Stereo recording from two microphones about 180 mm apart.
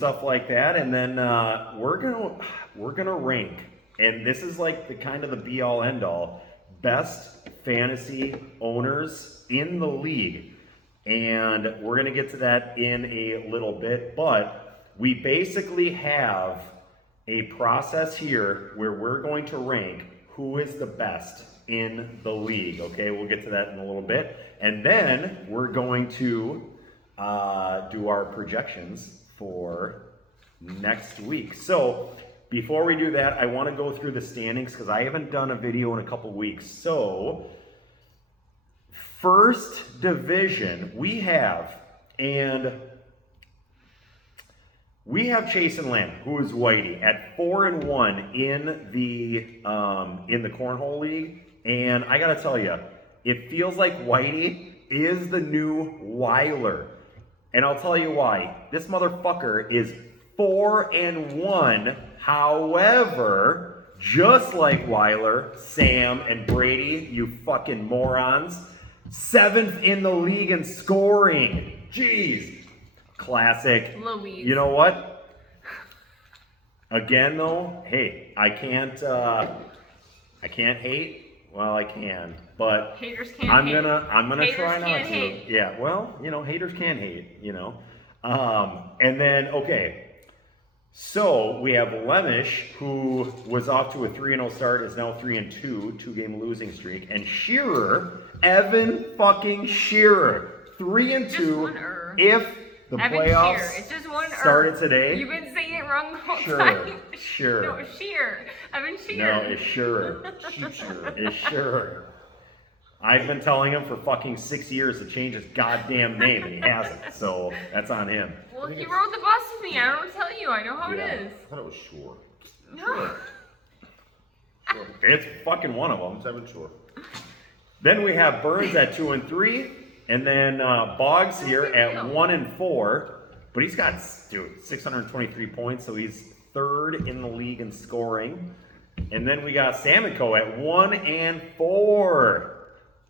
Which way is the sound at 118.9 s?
Centre (ahead or behind).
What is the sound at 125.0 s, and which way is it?
A man's voice, 25° left (ahead or behind).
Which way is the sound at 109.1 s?
25° left (ahead or behind).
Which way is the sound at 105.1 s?
Centre (ahead or behind).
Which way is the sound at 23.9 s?
20° left (ahead or behind).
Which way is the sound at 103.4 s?
Centre (ahead or behind).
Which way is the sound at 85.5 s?
20° left (ahead or behind).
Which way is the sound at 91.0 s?
25° left (ahead or behind).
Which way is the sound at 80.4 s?
25° left (ahead or behind).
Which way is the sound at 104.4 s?
25° left (ahead or behind).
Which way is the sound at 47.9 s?
20° left (ahead or behind).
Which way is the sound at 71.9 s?
25° left (ahead or behind).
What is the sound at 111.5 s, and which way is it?
Speech, 25° left (ahead or behind).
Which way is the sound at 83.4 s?
30° left (ahead or behind).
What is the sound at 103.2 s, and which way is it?
Speech, 25° left (ahead or behind).